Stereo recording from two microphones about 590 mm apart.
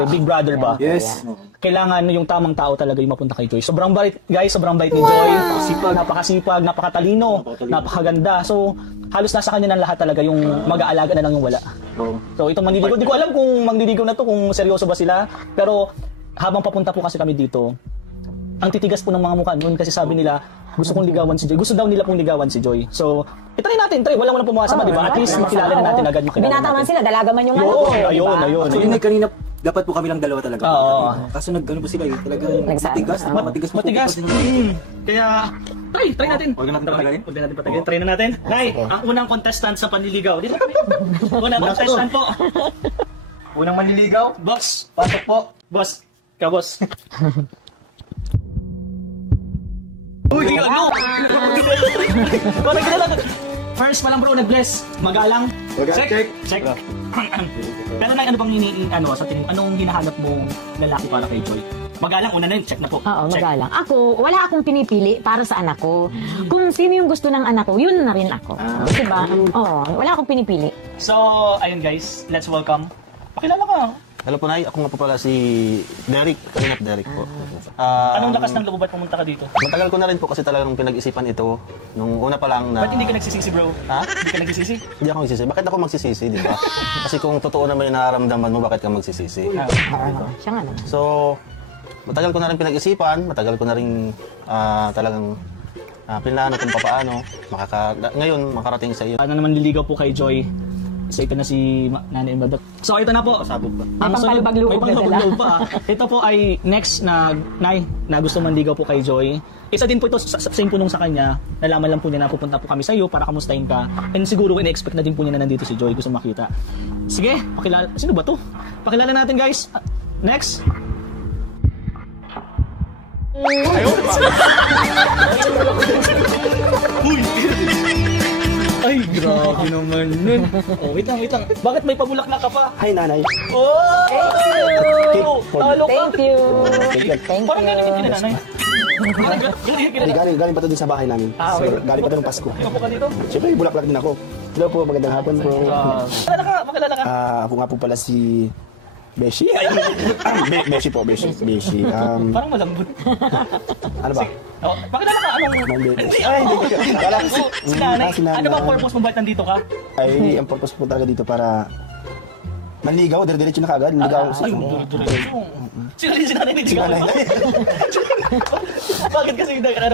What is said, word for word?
Big Brother ba? Yes. Kailangan yung tamang tao talaga yung mapunta kay Joy. Sobrang bait, guys, sobrang bait ni wow. Joy. Napakasipag, napakasipag, napakatalino, napakaganda. So, halos nasa kanya ng lahat talaga yung mag-aalaga na lang yung wala. So, itong manliligaw, di ko alam kung manliligaw na to, kung seryoso ba sila. Pero, habang papunta po kasi kami dito, ang titigas po ng mga mukha noon kasi sabi nila, gusto kong ligawan si Joy. Gusto daw nila pong ligawan si Joy. So, itry natin, try. Walang walang pumasama, oh, di ba? At least makilala na natin agad. Binata man sila, dalaga man yung ano. Ayun, ayun, ayun. Actually, kanina, dapat po kami lang dalawa talaga. Oo. Kaso nag-ano po sila, talagang matigas. Matigas po. Matigas. Kaya, try, try natin. Huwag natin patagalin. Huwag natin patagalin. Try na natin. Nay, ang unang contestant sa panliligaw. Dito kami. Unang contestant po. Unang manliligaw. Boss, pasok po. Boss, ka boss. Uy, ano? Parang gano'n lang. First pa lang bro, nag-bless. Magalang. Check. Check. Check. Pero na, ano bang hiniin, ano, sa tingin, anong hinahanap mong lalaki para kay Joy? Magalang, una na yun, check na po. Oo, check. Magalang. Ako, wala akong pinipili para sa anak ko. Kung sino yung gusto ng anak ko, yun na rin ako. Ah, diba? Oo, wala akong pinipili. So, ayun guys, let's welcome. Pakilala ka. Hello po, Nay. Ako nga po pala si Derek. Kalinap Derek po. Uh, Anong lakas ng loob ba't pumunta ka dito? Matagal ko na rin po kasi talagang pinag-isipan ito. Nung una pa lang na... Ba't hindi ka nagsisisi, bro? Ha? Hindi ka nagsisisi? Hindi ako magsisisi. Bakit ako magsisisi, di ba? Kasi kung totoo naman yung nararamdaman mo, bakit ka magsisisi? Ah, uh, siya nga naman. So, matagal ko na rin pinag-isipan. Matagal ko na rin uh, talagang uh, pinlano kung paano. Makaka... Ngayon, makarating sa iyo. Ano naman liligaw po kay Joy? So ito na si Nanay Madot. So ito na po. Sabog pa. May pangpalubag loob pa. Ito po ay next na Nay na gusto manligaw po kay Joy. Isa din po ito, same po nung sa kanya. Nalaman lang po niya na pupunta po kami sa iyo para kamustahin ka. And siguro in-expect na din po niya na nandito si Joy. Gusto makita. Sige, pakilala. Sino ba to? Pakilala natin guys. Next. Ayun. Uy. Ay, grabe naman nun. Oh, wait lang, wait lang. Bakit may pabulaklak ka pa? Hi, Nanay. Oh! Thank you. Talo ka. Thank you. Thank you. Parang galing ka na, Nanay. Galing, galing pa ito din sa bahay namin. Ah, okay. Galing pa ito ng Pasko. Ikaw po ka dito? Siyempre, bulaklak din ako. Hello po, magandang hapon po. Makilala ka, makilala ka. Ah, ako nga po pala si... Beshi? Beshi po, Beshi. Beshi. Um, Parang malambot. Ano ba? Oh, pakilala ka, anong... Hindi, ay, hindi. Wala, si Nanay. Ano ba ang purpose mo ba't nandito ka? Ay, ang purpose po talaga dito para... manligaw, dire-diretso na kagad. Ligaw. Ay, dire-diretso. Sino rin si Nanay? Si Nanay. Bakit kasi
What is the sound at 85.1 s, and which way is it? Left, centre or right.
Speech, left.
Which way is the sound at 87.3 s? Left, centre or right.
Left.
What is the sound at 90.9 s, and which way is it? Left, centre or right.
Speech, left.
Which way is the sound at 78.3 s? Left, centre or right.
Right.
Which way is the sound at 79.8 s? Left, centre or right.
Left.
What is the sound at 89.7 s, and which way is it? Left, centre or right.
Speech, centre.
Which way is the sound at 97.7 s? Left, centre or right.
Left.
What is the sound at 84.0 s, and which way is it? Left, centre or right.
Speech, centre.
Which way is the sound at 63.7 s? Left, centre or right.
Right.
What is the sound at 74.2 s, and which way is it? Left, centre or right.
Speech, left.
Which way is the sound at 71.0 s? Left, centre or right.
Right.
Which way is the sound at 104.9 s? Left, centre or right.
Left.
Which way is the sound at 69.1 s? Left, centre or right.
Right.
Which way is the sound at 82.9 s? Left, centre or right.
Right.